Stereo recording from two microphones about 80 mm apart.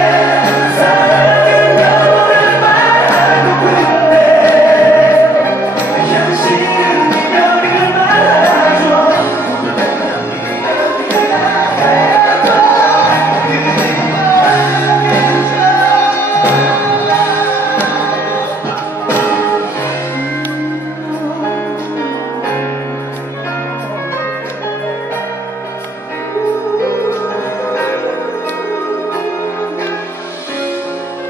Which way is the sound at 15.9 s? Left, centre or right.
Left.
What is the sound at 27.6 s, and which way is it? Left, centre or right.
Music, left.